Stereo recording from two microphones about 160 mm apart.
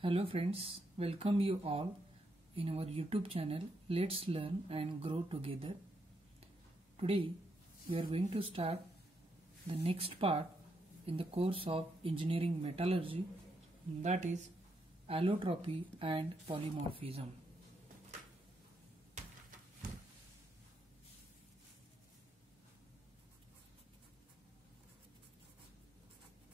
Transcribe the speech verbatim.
Hello friends, welcome you all in our YouTube channel. Let's learn and grow together. Today we are going to start the next part in the course of engineering metallurgy, that is allotropy and polymorphism.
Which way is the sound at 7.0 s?
35° right (ahead or behind).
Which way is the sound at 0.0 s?
35° right (ahead or behind).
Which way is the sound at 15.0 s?
35° right (ahead or behind).